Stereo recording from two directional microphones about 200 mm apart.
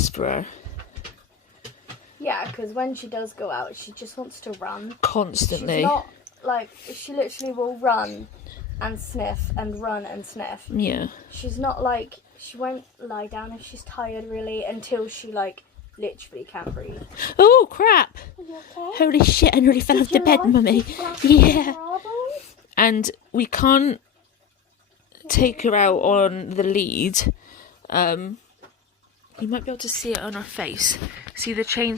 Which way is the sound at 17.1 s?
45° left (ahead or behind).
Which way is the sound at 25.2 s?
40° left (ahead or behind).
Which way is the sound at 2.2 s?
10° left (ahead or behind).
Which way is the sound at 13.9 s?
5° left (ahead or behind).